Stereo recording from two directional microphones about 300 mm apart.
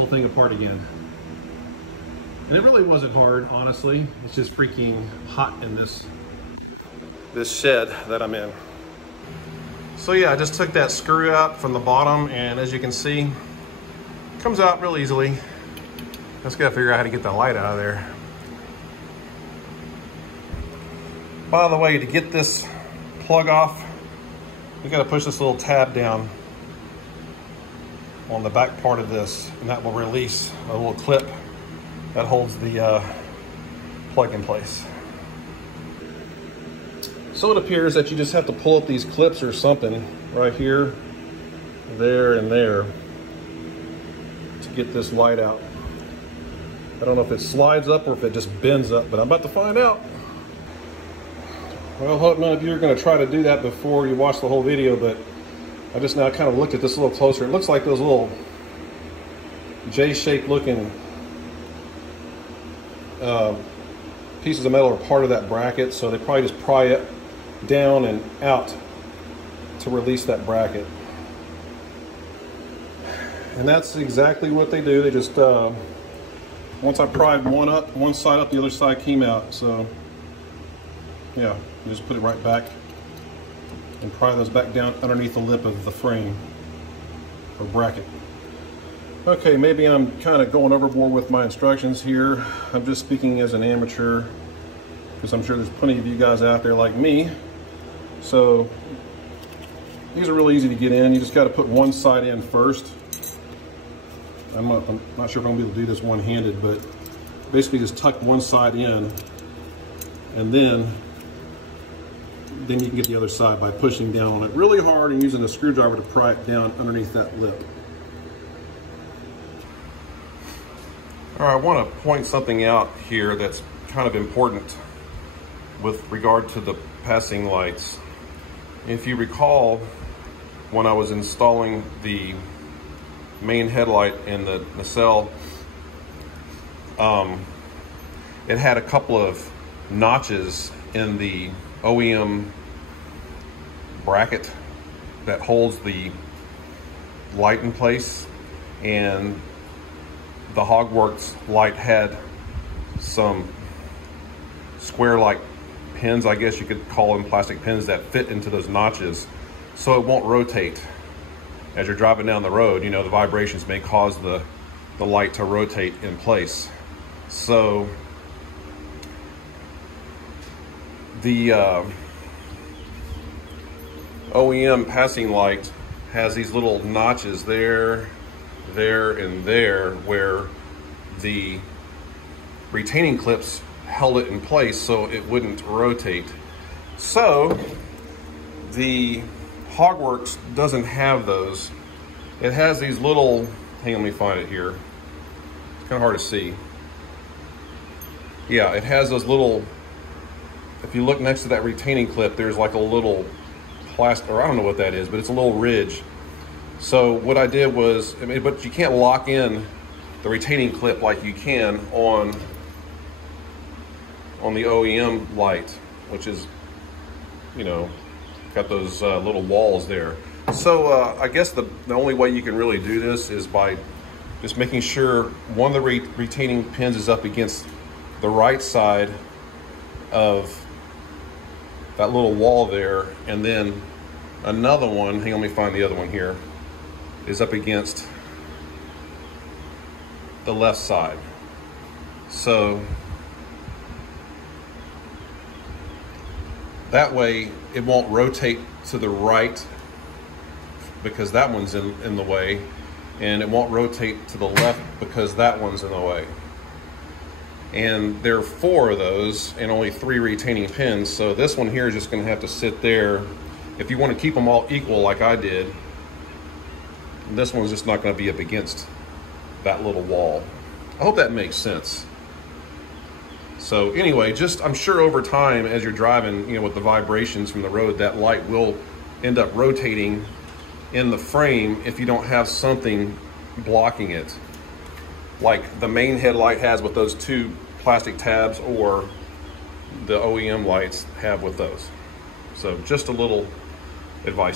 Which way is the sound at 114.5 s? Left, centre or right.
Right.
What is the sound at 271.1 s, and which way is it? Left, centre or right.
Speech, centre.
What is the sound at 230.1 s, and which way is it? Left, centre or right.
Speech, centre.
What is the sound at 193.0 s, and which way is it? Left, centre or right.
Speech, centre.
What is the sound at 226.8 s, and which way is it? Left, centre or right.
Speech, centre.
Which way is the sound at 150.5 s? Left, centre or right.
Right.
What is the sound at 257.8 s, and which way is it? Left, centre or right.
Speech, centre.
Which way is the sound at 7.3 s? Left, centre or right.
Centre.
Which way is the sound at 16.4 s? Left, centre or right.
Centre.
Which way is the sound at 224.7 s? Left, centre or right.
Centre.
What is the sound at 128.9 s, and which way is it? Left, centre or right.
Speech, right.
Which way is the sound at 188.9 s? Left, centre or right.
Right.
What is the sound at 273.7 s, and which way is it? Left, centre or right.
Speech, centre.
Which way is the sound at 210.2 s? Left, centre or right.
Centre.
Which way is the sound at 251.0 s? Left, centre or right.
Centre.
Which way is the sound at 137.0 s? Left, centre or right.
Right.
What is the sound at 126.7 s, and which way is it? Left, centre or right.
Speech, right.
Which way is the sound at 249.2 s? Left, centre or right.
Centre.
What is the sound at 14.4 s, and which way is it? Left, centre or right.
A man's voice, centre.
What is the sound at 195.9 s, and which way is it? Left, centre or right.
Speech, right.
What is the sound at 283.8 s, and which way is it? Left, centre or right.
Speech, centre.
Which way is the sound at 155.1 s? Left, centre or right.
Right.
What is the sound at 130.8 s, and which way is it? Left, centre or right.
Speech, right.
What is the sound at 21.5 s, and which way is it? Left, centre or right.
A man's voice, centre.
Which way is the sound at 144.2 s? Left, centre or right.
Centre.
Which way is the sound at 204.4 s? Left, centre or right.
Centre.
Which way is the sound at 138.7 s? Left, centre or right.
Right.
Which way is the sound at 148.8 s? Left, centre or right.
Right.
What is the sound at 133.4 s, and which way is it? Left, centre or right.
Speech, right.